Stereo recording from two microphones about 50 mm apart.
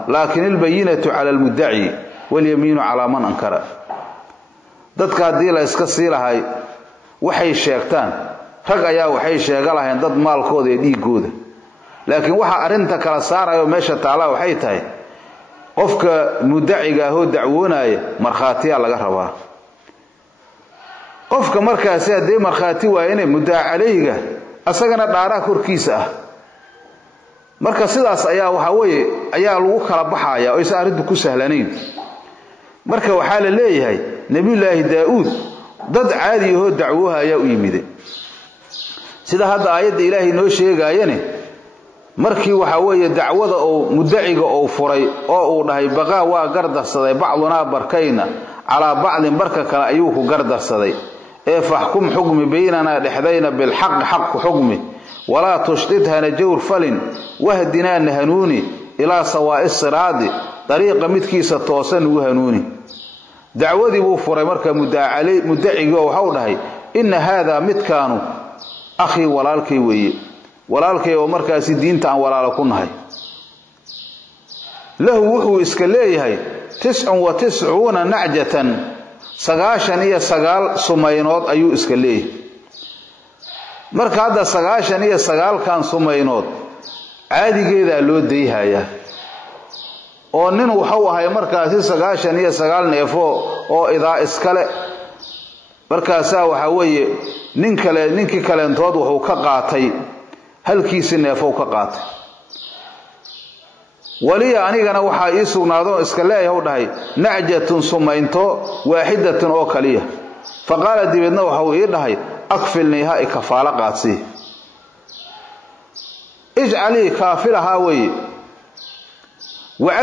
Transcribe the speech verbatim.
لكن البينة على المدعي واليمين على من أنكر dadka hadii la iska siilahay waxay sheegtaan rag ayaa waxay sheegalahayn dad maalkooda iyo dhiigooda laakiin waxa arinta kala saarayo meesha taala waxay tahay qofka mudaciga ah oo dacwoonaya marxaatiya laga rabaa qofka markaas hadii marxaati waa inay mudaa calayga asagana dhaara korkiisa ah marka sidaas ayaa waxa weeye ayaa lagu kala baxaya oo is arintu ku sahlanayn marka waxa la leeyahay nabi ilaahi daawud dad caadi ah oo dacwooha ayaa u yimid sida hadda aayada ilaahi noo sheegayane markii waxa weeye dacwada oo mudaciga oo furay oo uu dhahay baqa waa gardarsaday bacduna barkayna ala bacdin barka kale ayuu ku gardarsaday ee fahkum hukmi baynana dhaxdayna bil haqq haqq hukmi wala tushdidha najur falin wahdina nahanuni ila sawa'is siradi طريقه midkiisa toosan ugu hanuuni dacwadii uu furay marka mudaacali mudaciga waxa uu dhahay in hada midkaanu akhi walaalkay weeye walaalkay oo markaasi diinta aan walaalo ku nahay lahu wuxuu iska leeyahay tis'un wa tis'una na'jatan sagaashan iyo sagaal sumaynood ayuu iska leeyahay marka hada sagaashan iyo sagaal kan sumaynood caadigeeda loo deeyhaya oo nin wuxuu ahay markaasi sagaashan iyo sagaal neefo oo idaa iskale markaas waxa weeye nin kale ninkii kaleentood wuxuu ka qaatay halkiisa neefo ka qaatay wali anigana waxa ii sugnaado iska leeyahay u dhahay na'jatun sumaynto waahidatun oo kaliya faqala dibadna waxa ii dhahay akfilniha ikafaala qaadsi ij'ali kaafilaha way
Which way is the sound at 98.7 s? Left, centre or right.
Centre.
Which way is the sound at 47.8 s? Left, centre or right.
Centre.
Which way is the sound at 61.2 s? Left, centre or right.
Centre.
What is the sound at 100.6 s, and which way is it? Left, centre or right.
A man's voice, centre.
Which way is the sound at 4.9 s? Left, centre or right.
Centre.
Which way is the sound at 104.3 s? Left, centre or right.
Centre.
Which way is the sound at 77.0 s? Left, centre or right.
Centre.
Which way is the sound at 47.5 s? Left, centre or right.
Centre.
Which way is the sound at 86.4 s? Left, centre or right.
Centre.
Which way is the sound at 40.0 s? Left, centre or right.
Centre.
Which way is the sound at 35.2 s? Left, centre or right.
Left.